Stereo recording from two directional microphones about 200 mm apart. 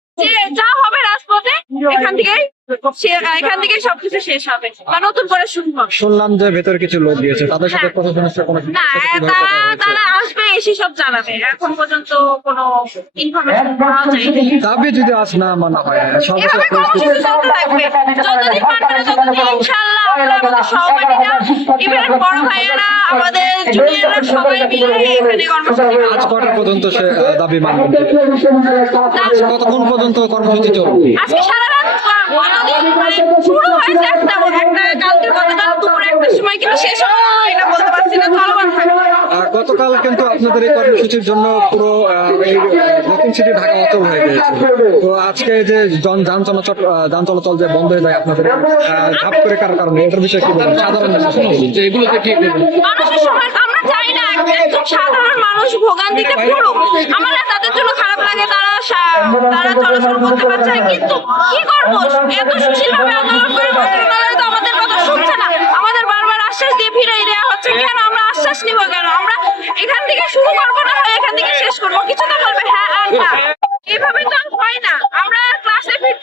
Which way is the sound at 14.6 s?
55° right (ahead or behind).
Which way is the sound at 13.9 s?
5° right (ahead or behind).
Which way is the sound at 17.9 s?
20° right (ahead or behind).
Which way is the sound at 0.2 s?
5° right (ahead or behind).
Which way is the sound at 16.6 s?
Centre (ahead or behind).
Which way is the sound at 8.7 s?
Centre (ahead or behind).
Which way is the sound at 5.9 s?
60° right (ahead or behind).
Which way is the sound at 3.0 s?
5° right (ahead or behind).